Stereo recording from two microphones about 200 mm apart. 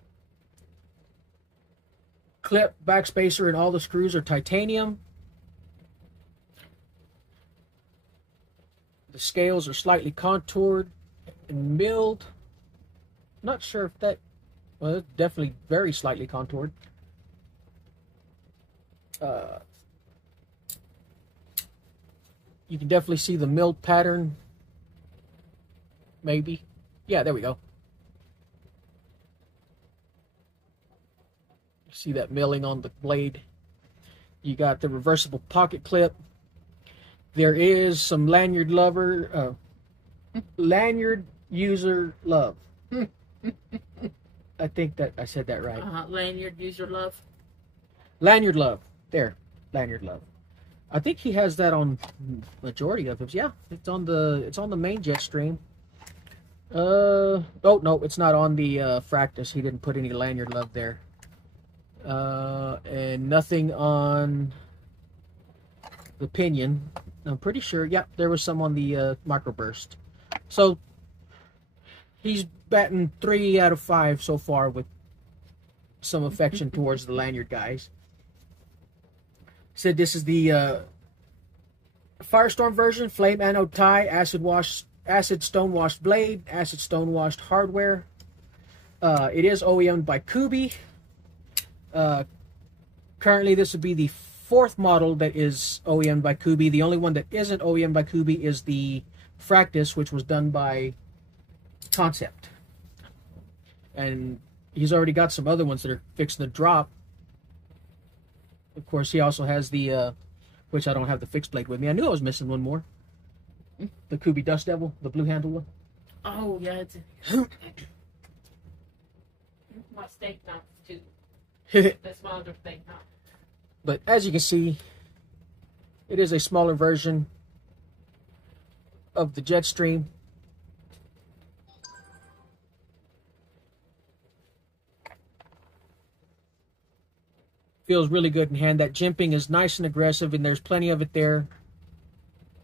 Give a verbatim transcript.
Clip, backspacer, and all the screws are titanium. The scales are slightly contoured and milled. Not sure if that, well, it's definitely very slightly contoured. Uh, you can definitely see the milled pattern. Maybe. Yeah, there we go. See that milling on the blade. You got the reversible pocket clip. There is some lanyard lover, uh, lanyard user love. I think that I said that right. Uh-huh. Lanyard user love. Lanyard love. There, lanyard love. I think he has that on majority of his. Yeah, it's on the it's on the main Jetstream. Uh oh no, it's not on the uh, Fractus. He didn't put any lanyard love there. Uh, and nothing on the Pinion. I'm pretty sure, yeah, there was some on the uh, Microburst. So, he's batting three out of five so far with some affection towards the lanyard guys. Said this is the uh, Firestorm version, flame anode tie, acid wash, acid stone washed blade, acid stone washed hardware. Uh, it is O E M'd by Kubey. Uh, currently, this would be the fourth model that is O E M'd by Kubey. The only one that isn't O E M'd by Kubey is the Fractus, which was done by Concept. And he's already got some other ones that are fixing to drop. Of course, he also has the, uh, which I don't have the fixed blade with me. I knew I was missing one more. The Kubey Dust Devil, the blue handle one. Oh, yeah. It's my steak knife, too. That's my other thing, huh? But as you can see, it is a smaller version of the Jetstream. Feels really good in hand. That jimping is nice and aggressive, and there's plenty of it there.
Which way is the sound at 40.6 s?
40° right (ahead or behind).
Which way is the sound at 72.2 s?
35° right (ahead or behind).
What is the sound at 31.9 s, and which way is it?
Speech, 25° right (ahead or behind).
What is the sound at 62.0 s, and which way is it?
Speech, 25° right (ahead or behind).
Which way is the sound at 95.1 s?
35° right (ahead or behind).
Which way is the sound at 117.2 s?
25° right (ahead or behind).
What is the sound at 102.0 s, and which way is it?
Speech, 45° right (ahead or behind).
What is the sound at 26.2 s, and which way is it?
Speech, 25° right (ahead or behind).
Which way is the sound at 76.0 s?
35° right (ahead or behind).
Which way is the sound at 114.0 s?
40° right (ahead or behind).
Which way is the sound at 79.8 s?
45° right (ahead or behind).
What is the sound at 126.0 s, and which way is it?
Speech, 20° right (ahead or behind).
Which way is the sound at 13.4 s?
25° right (ahead or behind).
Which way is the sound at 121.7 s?
35° right (ahead or behind).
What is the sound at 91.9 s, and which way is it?
Speech, 30° right (ahead or behind).